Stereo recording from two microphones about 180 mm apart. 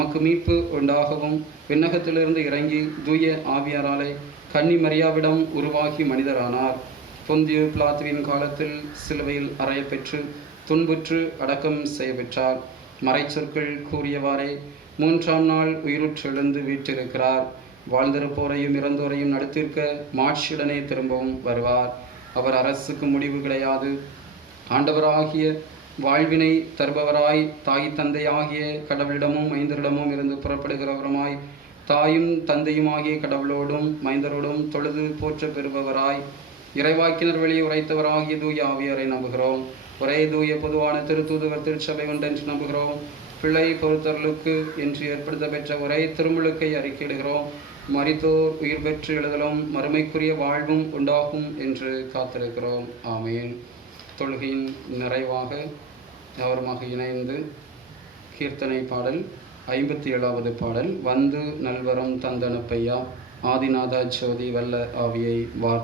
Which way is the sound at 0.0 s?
55° right (ahead or behind).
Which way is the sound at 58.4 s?
55° right (ahead or behind).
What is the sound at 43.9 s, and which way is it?
Speech, 55° right (ahead or behind).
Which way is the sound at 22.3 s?
55° right (ahead or behind).